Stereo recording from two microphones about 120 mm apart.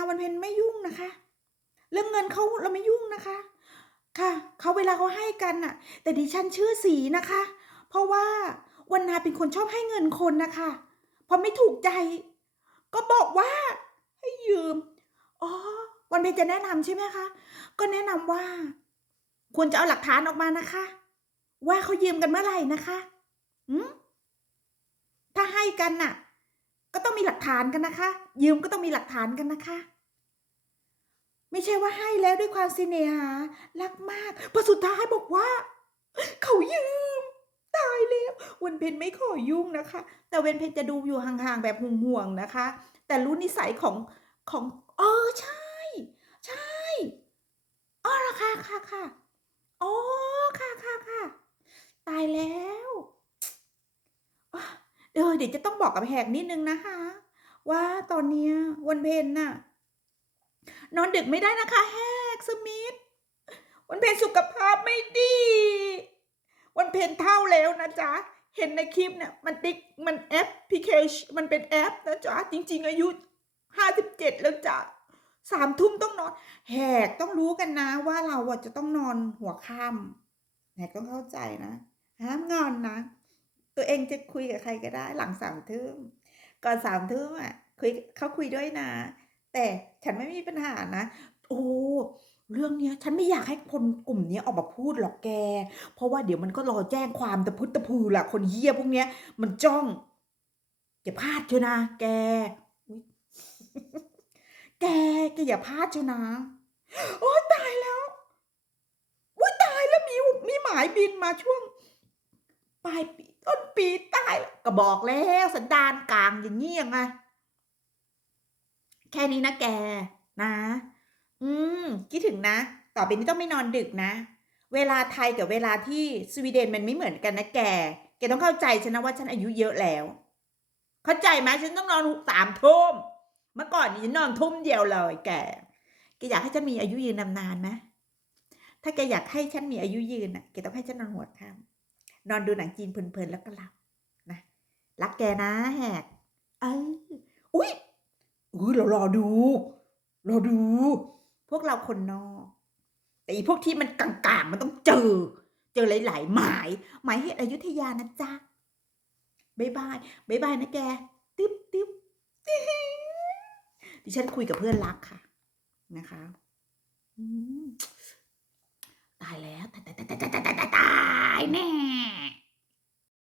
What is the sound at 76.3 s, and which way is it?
Speech, 5° left (ahead or behind).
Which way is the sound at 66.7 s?
Centre (ahead or behind).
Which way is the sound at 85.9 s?
Centre (ahead or behind).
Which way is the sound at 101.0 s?
Centre (ahead or behind).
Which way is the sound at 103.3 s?
5° left (ahead or behind).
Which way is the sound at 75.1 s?
5° left (ahead or behind).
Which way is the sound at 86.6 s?
5° left (ahead or behind).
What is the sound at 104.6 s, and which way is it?
A woman's voice, centre (ahead or behind).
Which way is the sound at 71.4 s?
5° left (ahead or behind).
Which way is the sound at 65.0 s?
5° left (ahead or behind).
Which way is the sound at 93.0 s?
Centre (ahead or behind).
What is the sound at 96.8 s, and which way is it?
A woman's voice, centre (ahead or behind).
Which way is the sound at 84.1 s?
10° right (ahead or behind).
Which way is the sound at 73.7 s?
5° left (ahead or behind).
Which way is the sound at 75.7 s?
55° right (ahead or behind).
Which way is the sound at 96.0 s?
50° right (ahead or behind).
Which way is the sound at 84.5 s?
10° left (ahead or behind).